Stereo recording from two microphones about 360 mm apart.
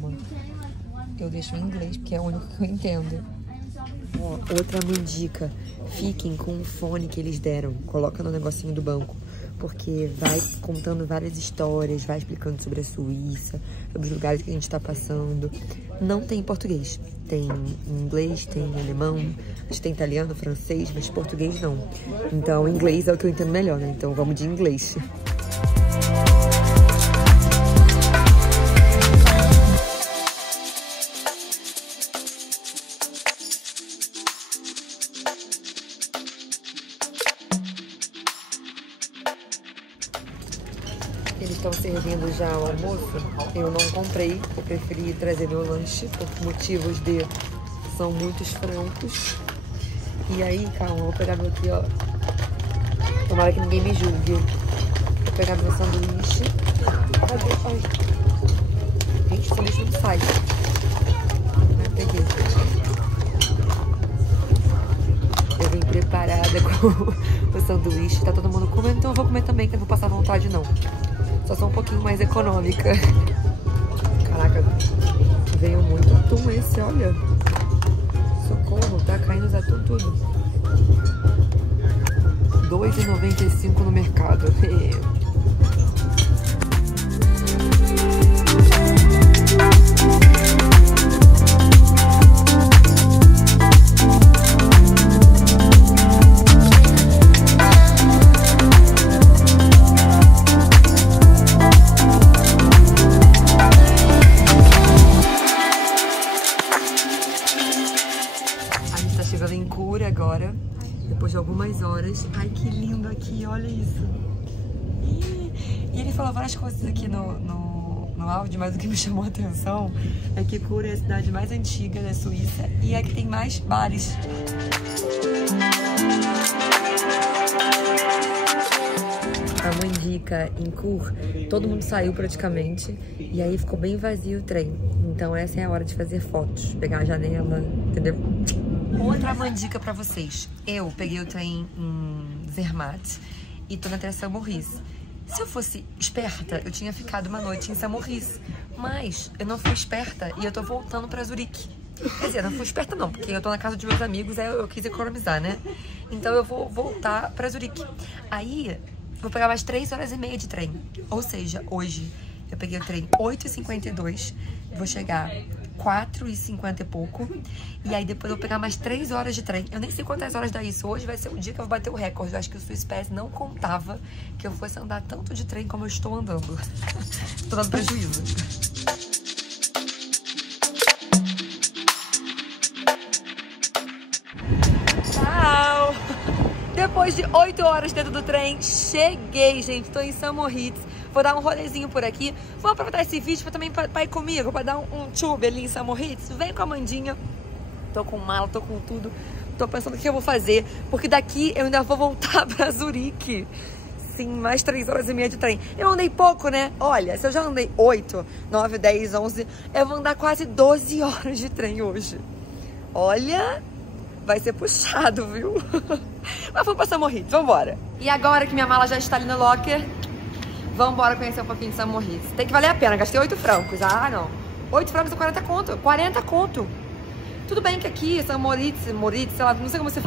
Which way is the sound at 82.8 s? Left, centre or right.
Centre.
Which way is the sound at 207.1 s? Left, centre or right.
Centre.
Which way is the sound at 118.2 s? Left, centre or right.
Centre.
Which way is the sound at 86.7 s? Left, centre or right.
Centre.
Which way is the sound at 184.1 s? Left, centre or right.
Centre.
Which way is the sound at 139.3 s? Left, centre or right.
Centre.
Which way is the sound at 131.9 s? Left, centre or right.
Centre.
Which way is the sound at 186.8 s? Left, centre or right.
Centre.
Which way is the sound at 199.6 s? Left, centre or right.
Centre.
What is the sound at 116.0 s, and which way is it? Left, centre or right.
Speech, centre.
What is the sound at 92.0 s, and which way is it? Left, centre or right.
Music, centre.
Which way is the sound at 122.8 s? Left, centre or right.
Centre.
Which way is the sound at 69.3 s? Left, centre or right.
Centre.